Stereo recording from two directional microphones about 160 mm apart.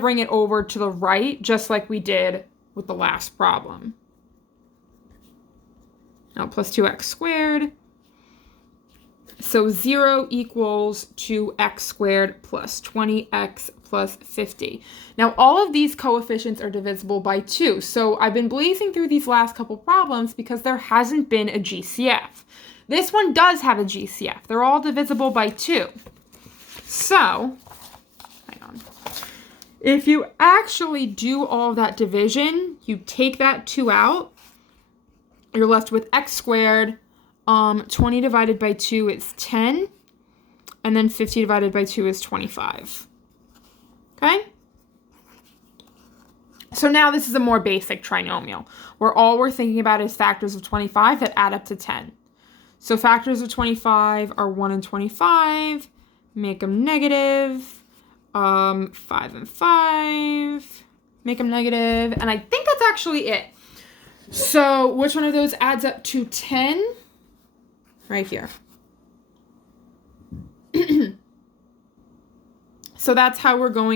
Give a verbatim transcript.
bring it over to the right, just like we did with the last problem. Now plus two x squared. So zero equals two x squared plus twenty x plus fifty. Now all of these coefficients are divisible by two. So I've been blazing through these last couple problems because there hasn't been a G C F. This one does have a G C F. They're all divisible by two. So, hang on. If you actually do all that division, you take that two out, you're left with x squared. Um, twenty divided by two is ten, and then fifty divided by two is twenty-five. Okay? So now this is a more basic trinomial, where all we're thinking about is factors of twenty-five that add up to ten. So factors of twenty-five are one and twenty-five, make them negative, um, five and five, make them negative, and I think that's actually it. So which one of those adds up to ten? Right here. So that's how we're going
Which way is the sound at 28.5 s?
15° left (ahead or behind).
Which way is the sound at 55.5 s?
35° left (ahead or behind).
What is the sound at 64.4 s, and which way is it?
Speech, 5° right (ahead or behind).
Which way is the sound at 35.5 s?
40° left (ahead or behind).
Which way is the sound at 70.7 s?
30° left (ahead or behind).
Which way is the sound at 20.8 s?
5° left (ahead or behind).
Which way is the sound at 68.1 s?
30° left (ahead or behind).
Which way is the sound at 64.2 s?
25° right (ahead or behind).